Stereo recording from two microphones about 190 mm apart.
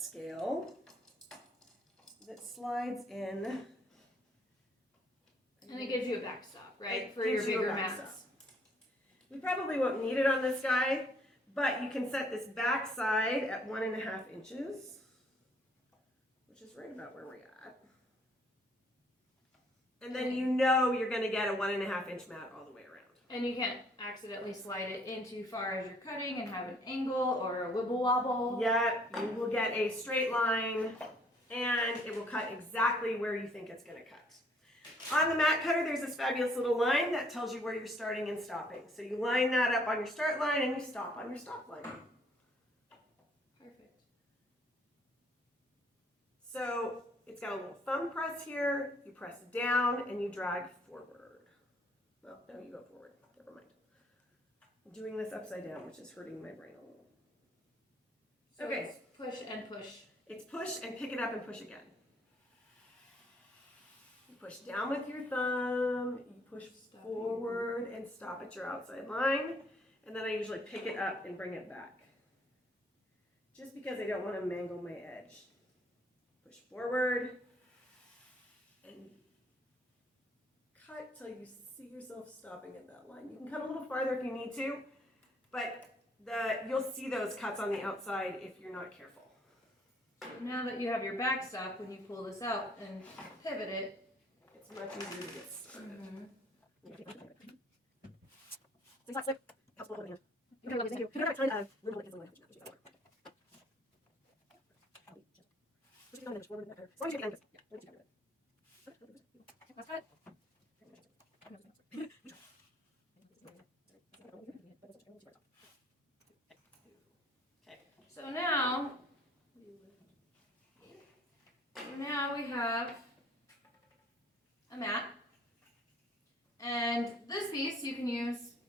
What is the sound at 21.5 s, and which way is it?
A man's voice, 5° left (ahead or behind).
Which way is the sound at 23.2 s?
20° left (ahead or behind).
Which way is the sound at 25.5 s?
15° left (ahead or behind).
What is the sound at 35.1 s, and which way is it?
A man's voice, centre (ahead or behind).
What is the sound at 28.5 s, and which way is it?
A man's voice, 5° left (ahead or behind).